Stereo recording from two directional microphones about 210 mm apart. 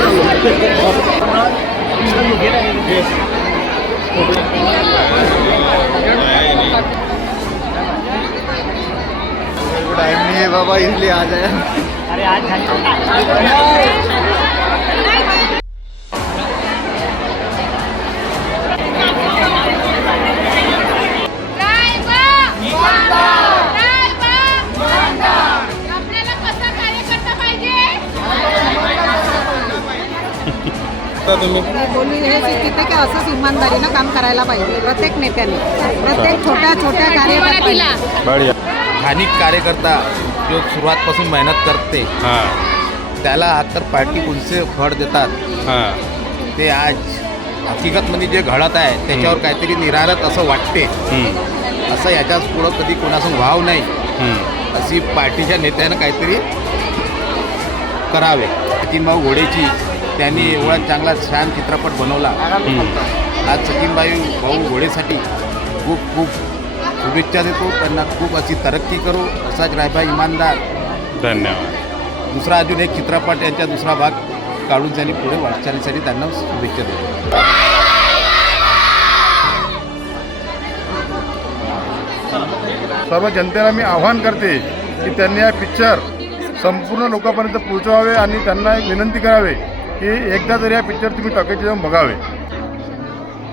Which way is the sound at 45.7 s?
Centre (ahead or behind).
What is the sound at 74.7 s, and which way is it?
Speech, 15° right (ahead or behind).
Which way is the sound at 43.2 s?
15° right (ahead or behind).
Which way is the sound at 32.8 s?
15° right (ahead or behind).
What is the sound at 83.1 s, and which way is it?
Speech, 5° right (ahead or behind).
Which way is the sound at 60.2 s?
10° right (ahead or behind).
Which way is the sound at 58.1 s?
20° right (ahead or behind).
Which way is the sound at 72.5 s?
15° right (ahead or behind).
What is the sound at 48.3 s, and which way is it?
Speech, 10° right (ahead or behind).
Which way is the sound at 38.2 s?
15° right (ahead or behind).